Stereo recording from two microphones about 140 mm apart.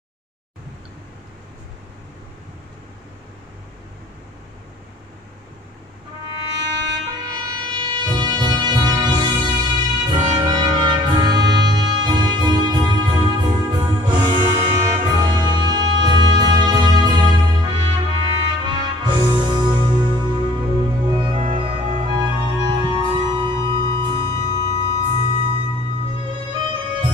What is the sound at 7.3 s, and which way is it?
Music, 35° right (ahead or behind).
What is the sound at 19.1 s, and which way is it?
Music, 30° right (ahead or behind).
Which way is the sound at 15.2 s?
30° right (ahead or behind).